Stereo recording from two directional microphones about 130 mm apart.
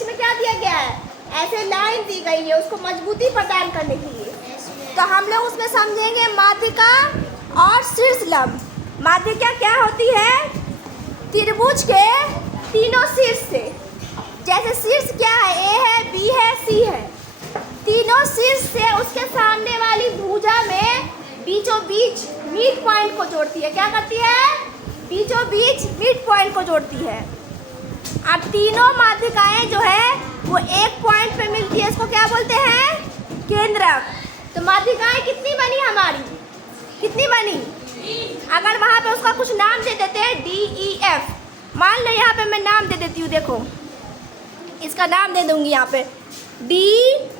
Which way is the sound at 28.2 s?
15° left (ahead or behind).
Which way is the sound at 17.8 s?
20° left (ahead or behind).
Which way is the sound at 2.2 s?
10° left (ahead or behind).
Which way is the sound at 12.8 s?
10° left (ahead or behind).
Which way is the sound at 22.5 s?
10° left (ahead or behind).